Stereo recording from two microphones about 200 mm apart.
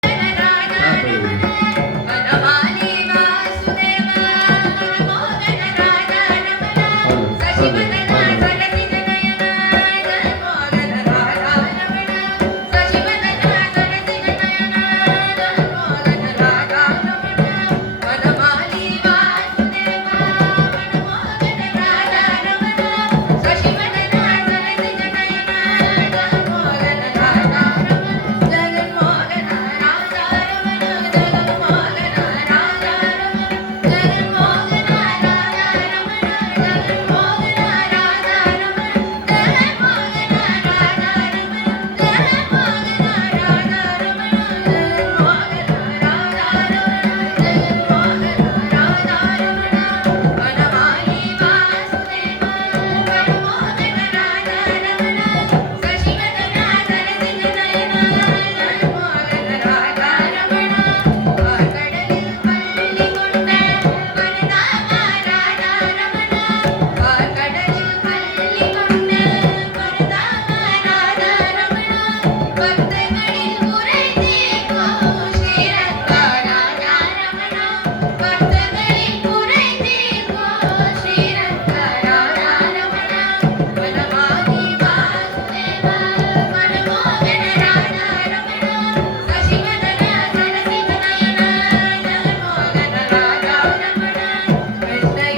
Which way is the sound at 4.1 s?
55° left (ahead or behind).